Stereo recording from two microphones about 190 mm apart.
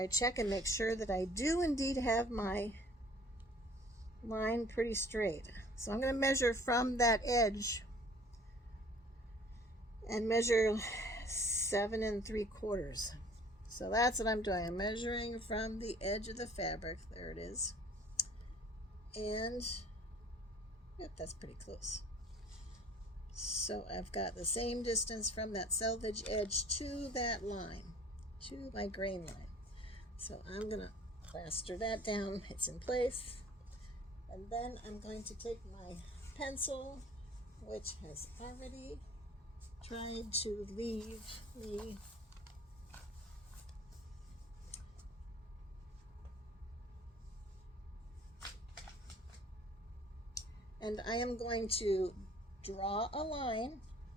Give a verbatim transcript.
I check and make sure that I do indeed have my line pretty straight. So I'm going to measure from that edge and measure seven and three quarters. So that's what I'm doing. I'm measuring from the edge of the fabric. There it is. And yep, that's pretty close. So I've got the same distance from that selvage edge to that line, to my grain line. So I'm going to plaster that down. It's in place. And then I'm going to take my pencil, which has already tried to leave me and I am going to draw a line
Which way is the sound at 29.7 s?
30° left (ahead or behind).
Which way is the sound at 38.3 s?
30° left (ahead or behind).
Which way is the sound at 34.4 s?
30° left (ahead or behind).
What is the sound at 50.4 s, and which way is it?
Speech, 20° left (ahead or behind).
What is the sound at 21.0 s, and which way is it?
A woman's voice, 35° left (ahead or behind).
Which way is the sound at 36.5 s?
30° left (ahead or behind).